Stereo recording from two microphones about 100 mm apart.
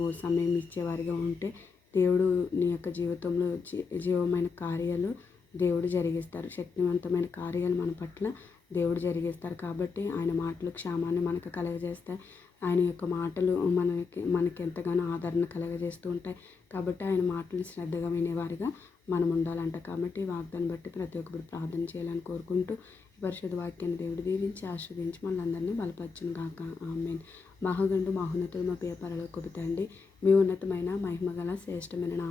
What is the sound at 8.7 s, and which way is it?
Speech, 20° left (ahead or behind).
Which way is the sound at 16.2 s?
20° left (ahead or behind).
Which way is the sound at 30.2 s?
20° left (ahead or behind).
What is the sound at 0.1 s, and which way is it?
Speech, 15° left (ahead or behind).